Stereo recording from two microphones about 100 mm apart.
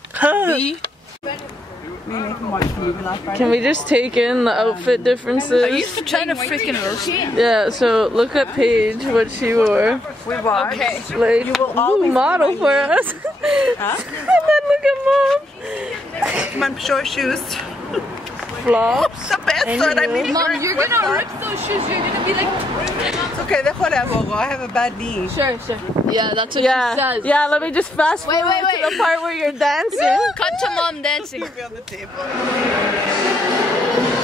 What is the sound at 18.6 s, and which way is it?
Speech, 10° right (ahead or behind).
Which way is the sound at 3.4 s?
10° right (ahead or behind).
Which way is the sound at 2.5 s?
40° left (ahead or behind).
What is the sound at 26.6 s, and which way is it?
Speech, 5° left (ahead or behind).